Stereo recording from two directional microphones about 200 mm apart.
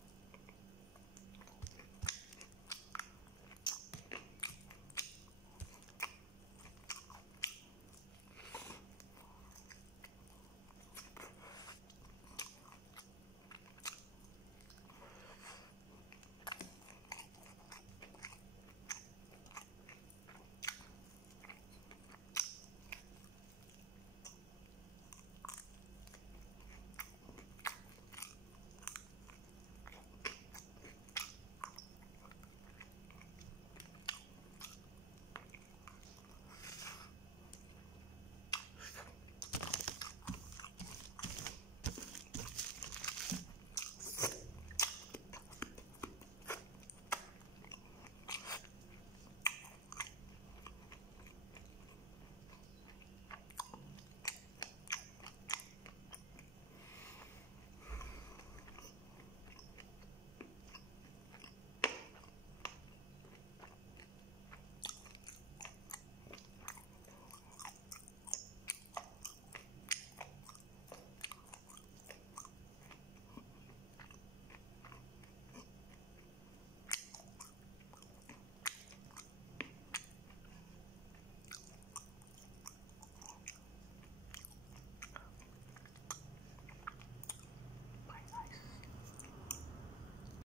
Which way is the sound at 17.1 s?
15° left (ahead or behind).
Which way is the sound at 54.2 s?
20° left (ahead or behind).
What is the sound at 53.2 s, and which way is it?
Chewing, 20° left (ahead or behind).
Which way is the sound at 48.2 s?
20° left (ahead or behind).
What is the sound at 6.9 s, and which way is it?
Biting, 15° left (ahead or behind).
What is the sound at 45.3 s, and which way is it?
Biting, 15° left (ahead or behind).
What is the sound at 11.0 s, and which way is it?
Dog, 15° left (ahead or behind).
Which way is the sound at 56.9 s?
10° left (ahead or behind).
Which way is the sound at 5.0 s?
15° left (ahead or behind).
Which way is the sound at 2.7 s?
15° left (ahead or behind).